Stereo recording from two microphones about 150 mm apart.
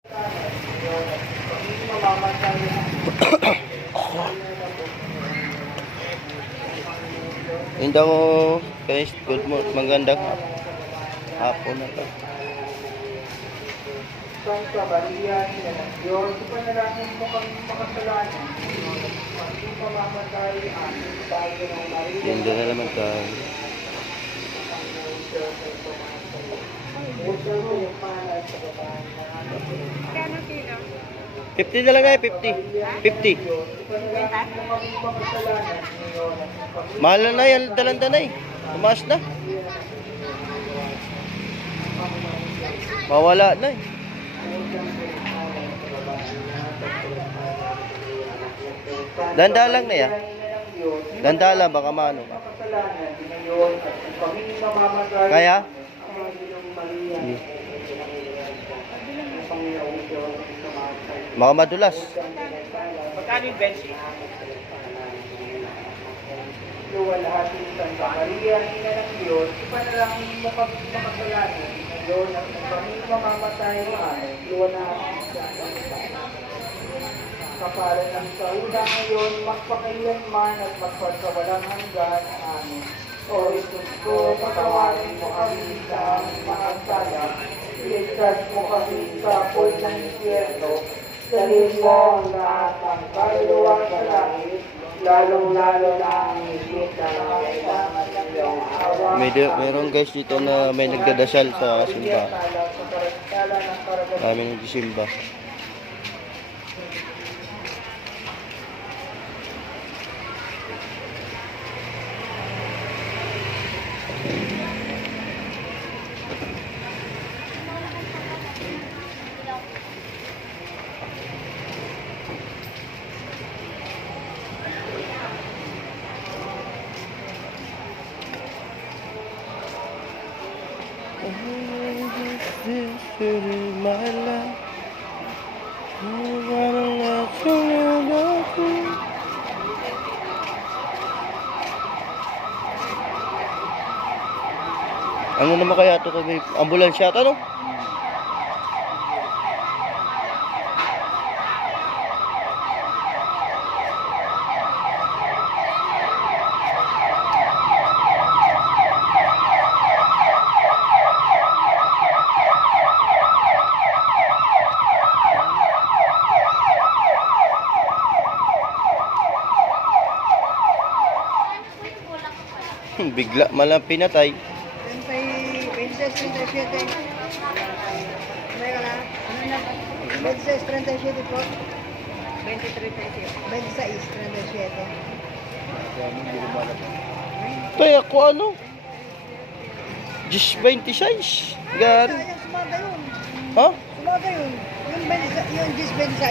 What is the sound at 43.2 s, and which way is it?
A man's voice, 65° left (ahead or behind).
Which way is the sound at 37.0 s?
65° left (ahead or behind).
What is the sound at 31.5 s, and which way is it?
A man's voice, 55° left (ahead or behind).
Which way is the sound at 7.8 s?
25° left (ahead or behind).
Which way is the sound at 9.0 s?
50° left (ahead or behind).